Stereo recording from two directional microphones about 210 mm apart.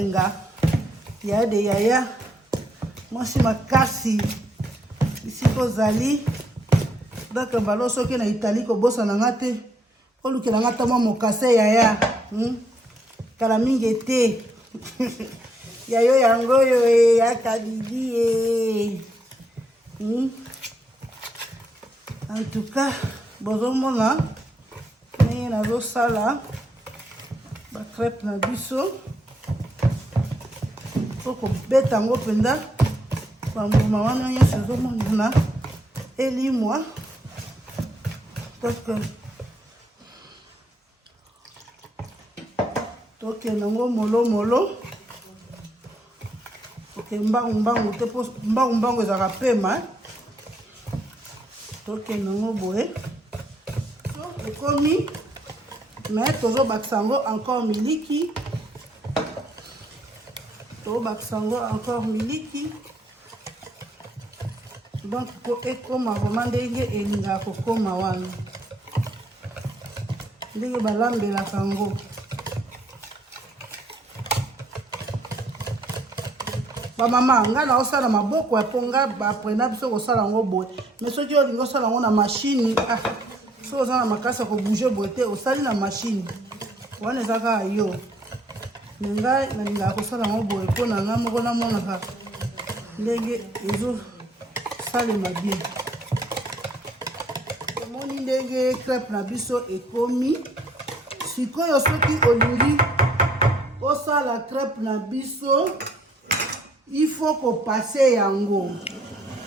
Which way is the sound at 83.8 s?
20° right (ahead or behind).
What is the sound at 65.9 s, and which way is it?
Speech, 15° right (ahead or behind).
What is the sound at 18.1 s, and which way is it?
Speech, 15° right (ahead or behind).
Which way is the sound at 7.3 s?
5° right (ahead or behind).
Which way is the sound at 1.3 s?
Centre (ahead or behind).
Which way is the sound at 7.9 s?
15° right (ahead or behind).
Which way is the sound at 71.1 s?
15° right (ahead or behind).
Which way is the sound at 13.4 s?
15° right (ahead or behind).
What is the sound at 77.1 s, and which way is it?
Speech, 20° right (ahead or behind).